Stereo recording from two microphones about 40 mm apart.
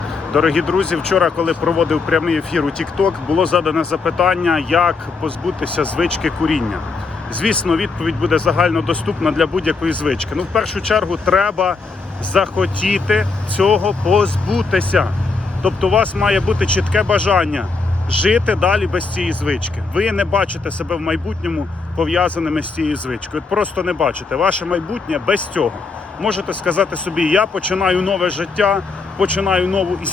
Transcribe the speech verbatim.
Дорогі друзі, вчора, коли проводив прямий ефір у TikTok, було задане запитання, як позбутися звички куріння. Звісно, відповідь буде загальнодоступна для будь-якої звички. Ну, в першу чергу, треба захотіти цього позбутися. Тобто у вас має бути чітке бажання жити далі без цієї звички. Ви не бачите себе в майбутньому пов'язаними з цією звичкою. От просто не бачите. Ваше майбутнє без цього. Можете сказати собі, я починаю нове життя, починаю нову історію.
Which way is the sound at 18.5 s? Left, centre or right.
Right.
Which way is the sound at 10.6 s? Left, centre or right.
Centre.